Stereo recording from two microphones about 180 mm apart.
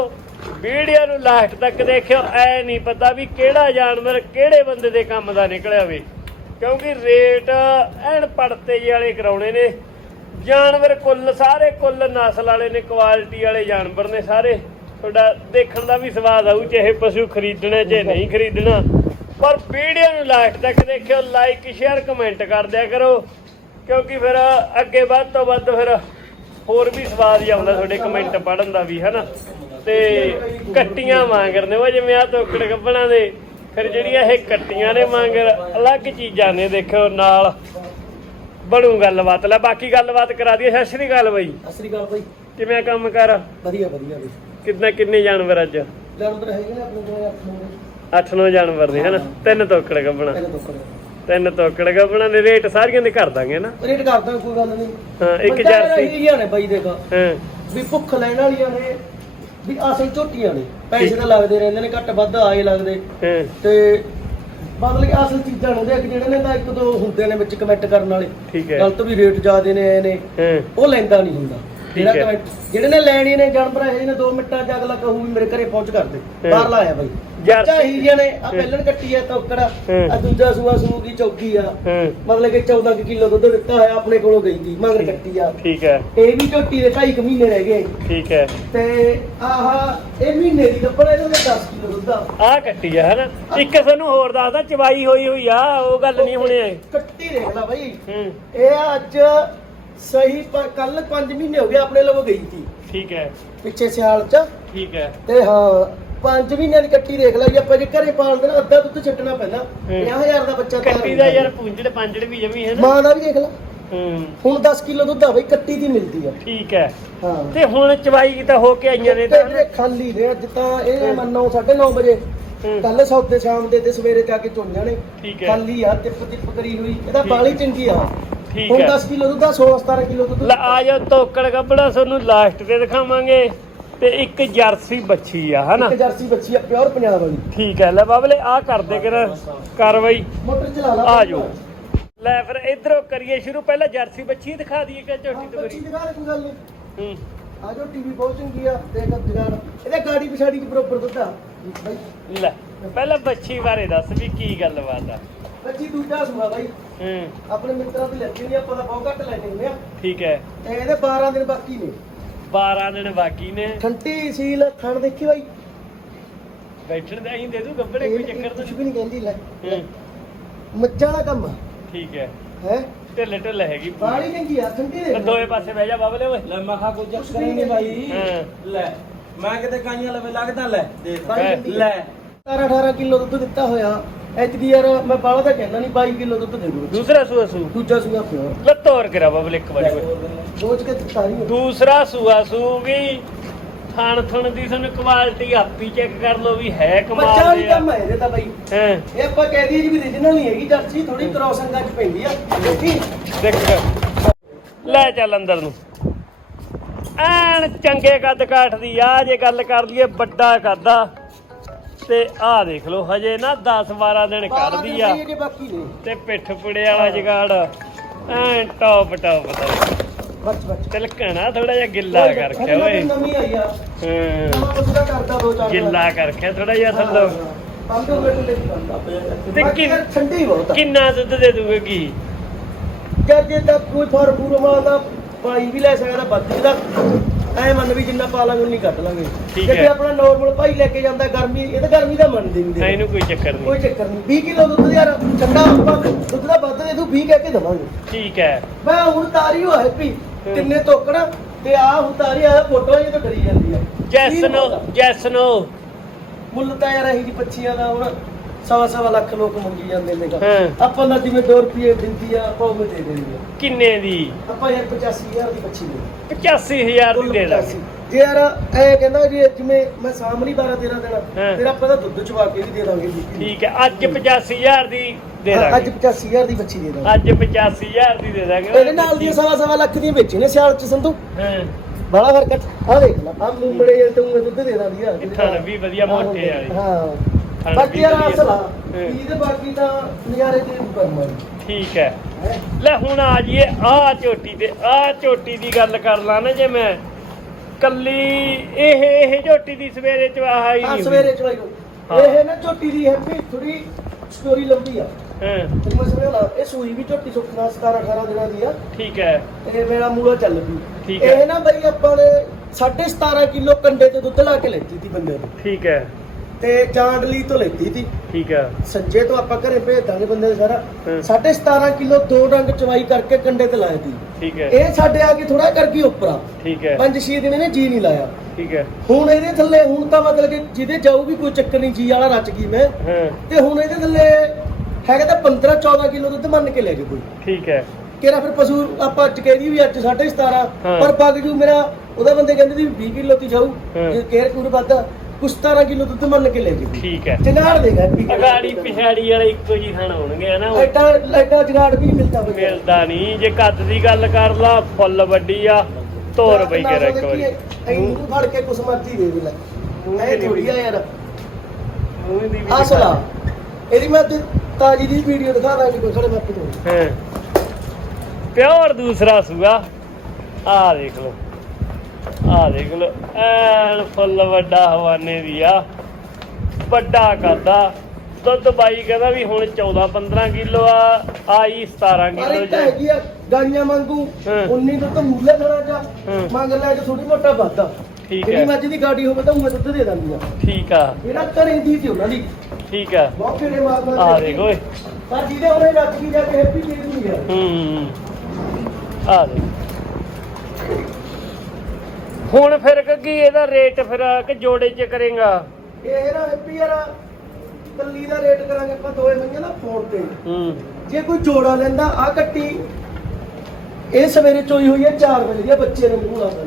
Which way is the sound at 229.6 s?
Centre (ahead or behind).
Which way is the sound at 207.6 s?
5° right (ahead or behind).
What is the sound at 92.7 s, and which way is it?
A man's voice, centre (ahead or behind).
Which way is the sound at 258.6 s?
Centre (ahead or behind).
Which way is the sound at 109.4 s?
Centre (ahead or behind).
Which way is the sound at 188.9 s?
Centre (ahead or behind).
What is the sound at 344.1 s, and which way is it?
Speech, 35° right (ahead or behind).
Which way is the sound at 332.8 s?
Centre (ahead or behind).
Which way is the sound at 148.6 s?
Centre (ahead or behind).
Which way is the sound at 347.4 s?
55° right (ahead or behind).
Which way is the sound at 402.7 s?
Centre (ahead or behind).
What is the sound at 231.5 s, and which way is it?
A man's voice, centre (ahead or behind).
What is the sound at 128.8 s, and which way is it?
A man's voice, centre (ahead or behind).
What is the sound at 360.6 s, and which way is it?
Speech, 60° right (ahead or behind).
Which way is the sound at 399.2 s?
30° left (ahead or behind).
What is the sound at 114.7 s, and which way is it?
Speech, 30° right (ahead or behind).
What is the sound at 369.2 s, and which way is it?
Speech, centre (ahead or behind).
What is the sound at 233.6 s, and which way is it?
A man's voice, centre (ahead or behind).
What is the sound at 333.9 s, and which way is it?
Speech, 35° right (ahead or behind).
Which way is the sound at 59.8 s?
Centre (ahead or behind).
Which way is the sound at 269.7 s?
15° right (ahead or behind).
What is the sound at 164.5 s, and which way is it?
A man's voice, 15° right (ahead or behind).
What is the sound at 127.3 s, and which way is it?
Speech, 35° right (ahead or behind).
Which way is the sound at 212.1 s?
Centre (ahead or behind).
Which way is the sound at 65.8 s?
Centre (ahead or behind).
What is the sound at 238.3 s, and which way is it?
Speech, 10° right (ahead or behind).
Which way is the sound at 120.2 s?
35° right (ahead or behind).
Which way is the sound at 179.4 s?
Centre (ahead or behind).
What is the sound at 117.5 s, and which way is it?
A man's voice, 5° right (ahead or behind).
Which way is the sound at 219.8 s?
5° right (ahead or behind).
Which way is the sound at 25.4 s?
10° right (ahead or behind).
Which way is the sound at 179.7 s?
15° right (ahead or behind).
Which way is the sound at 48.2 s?
Centre (ahead or behind).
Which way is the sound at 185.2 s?
Centre (ahead or behind).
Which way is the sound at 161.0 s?
15° right (ahead or behind).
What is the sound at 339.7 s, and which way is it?
Speech, 35° right (ahead or behind).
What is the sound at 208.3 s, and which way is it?
A man's voice, 10° right (ahead or behind).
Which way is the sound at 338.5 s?
30° right (ahead or behind).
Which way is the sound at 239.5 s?
Centre (ahead or behind).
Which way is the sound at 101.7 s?
15° right (ahead or behind).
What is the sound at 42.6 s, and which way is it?
A man's voice, centre (ahead or behind).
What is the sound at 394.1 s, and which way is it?
Speech, 20° left (ahead or behind).